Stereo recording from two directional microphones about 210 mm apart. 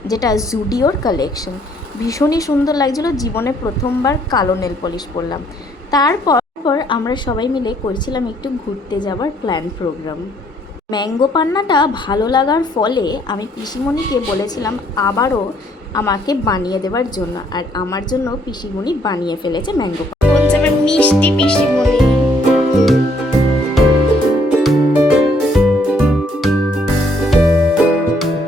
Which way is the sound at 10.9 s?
20° left (ahead or behind).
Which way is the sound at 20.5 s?
5° left (ahead or behind).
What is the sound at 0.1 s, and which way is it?
A woman's voice, 15° left (ahead or behind).